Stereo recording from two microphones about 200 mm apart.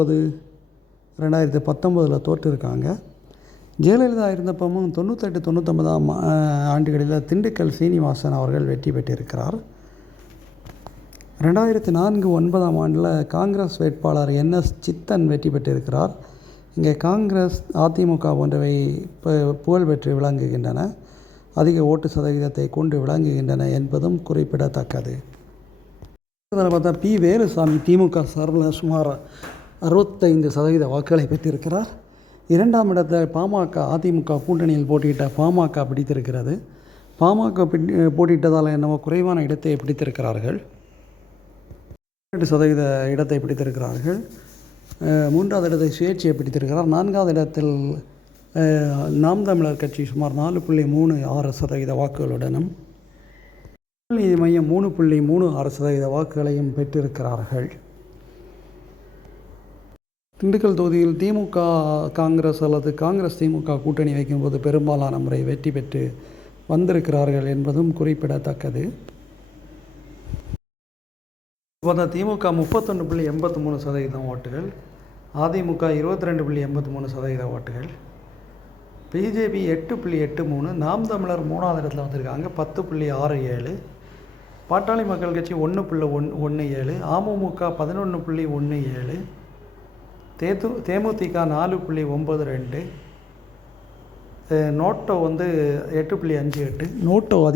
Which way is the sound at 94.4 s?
Centre (ahead or behind).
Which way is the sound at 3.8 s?
20° left (ahead or behind).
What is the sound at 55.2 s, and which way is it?
A man's voice, 10° right (ahead or behind).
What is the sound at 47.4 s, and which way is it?
A man's voice, 15° right (ahead or behind).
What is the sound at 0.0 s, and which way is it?
Speech, 10° left (ahead or behind).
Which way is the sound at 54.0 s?
5° left (ahead or behind).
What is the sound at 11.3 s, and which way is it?
Speech, 5° left (ahead or behind).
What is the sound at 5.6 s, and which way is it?
A man's voice, 5° right (ahead or behind).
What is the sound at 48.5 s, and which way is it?
A man's voice, 10° left (ahead or behind).